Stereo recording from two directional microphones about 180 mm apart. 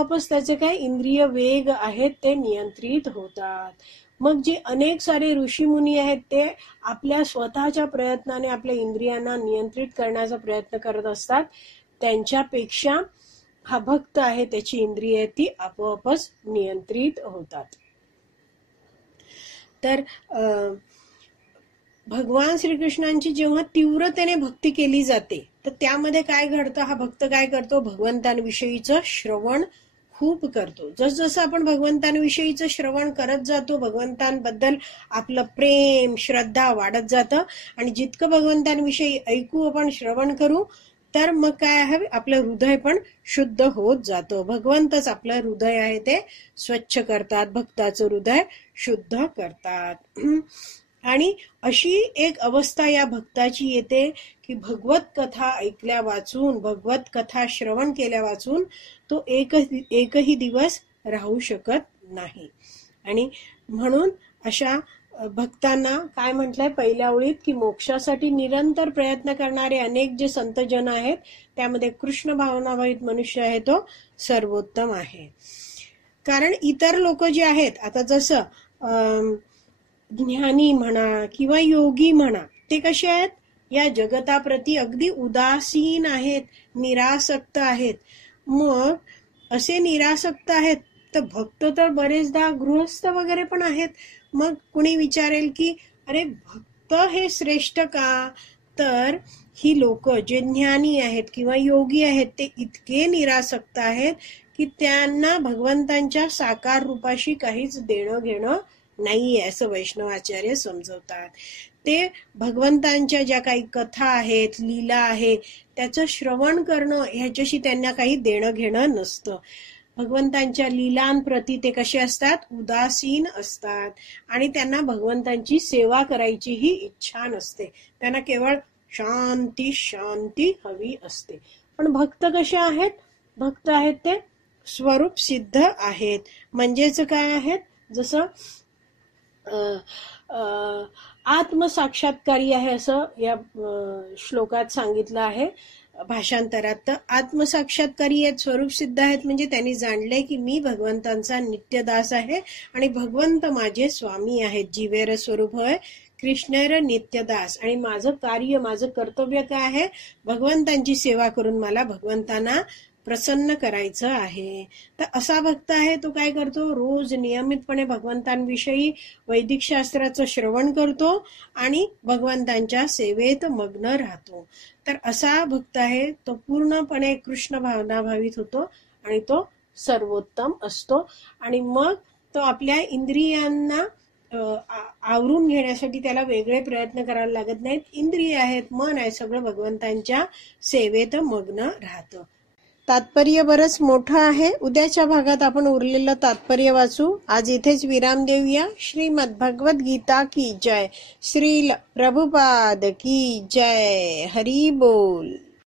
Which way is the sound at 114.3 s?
50° right (ahead or behind).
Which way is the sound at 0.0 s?
25° right (ahead or behind).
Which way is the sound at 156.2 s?
50° right (ahead or behind).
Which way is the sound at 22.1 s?
35° right (ahead or behind).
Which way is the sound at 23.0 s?
40° right (ahead or behind).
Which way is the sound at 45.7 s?
50° right (ahead or behind).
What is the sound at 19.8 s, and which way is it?
Speech, 40° right (ahead or behind).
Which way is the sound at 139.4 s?
25° right (ahead or behind).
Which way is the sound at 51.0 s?
40° right (ahead or behind).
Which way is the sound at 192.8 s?
25° right (ahead or behind).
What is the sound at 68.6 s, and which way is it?
Speech, 25° right (ahead or behind).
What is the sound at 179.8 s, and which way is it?
Speech, 25° right (ahead or behind).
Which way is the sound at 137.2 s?
30° right (ahead or behind).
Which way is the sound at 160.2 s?
45° right (ahead or behind).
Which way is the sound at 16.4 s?
20° right (ahead or behind).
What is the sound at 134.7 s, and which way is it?
Speech, 35° right (ahead or behind).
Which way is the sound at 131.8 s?
20° right (ahead or behind).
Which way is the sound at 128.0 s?
50° right (ahead or behind).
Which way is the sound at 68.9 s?
40° right (ahead or behind).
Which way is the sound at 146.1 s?
45° right (ahead or behind).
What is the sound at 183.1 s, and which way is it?
A woman's voice, 45° right (ahead or behind).